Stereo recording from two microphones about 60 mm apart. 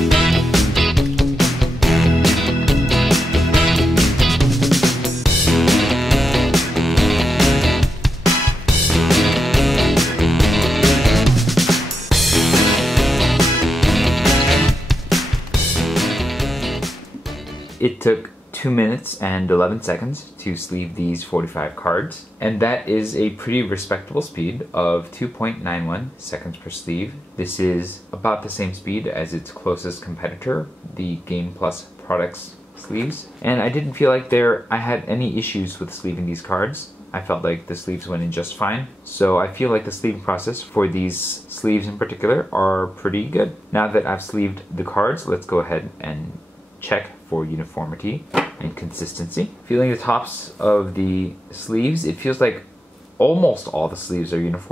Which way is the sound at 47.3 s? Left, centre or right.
Left.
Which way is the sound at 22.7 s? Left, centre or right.
Left.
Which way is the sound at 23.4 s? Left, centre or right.
Left.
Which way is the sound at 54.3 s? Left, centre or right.
Left.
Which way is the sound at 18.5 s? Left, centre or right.
Left.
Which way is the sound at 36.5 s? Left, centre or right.
Left.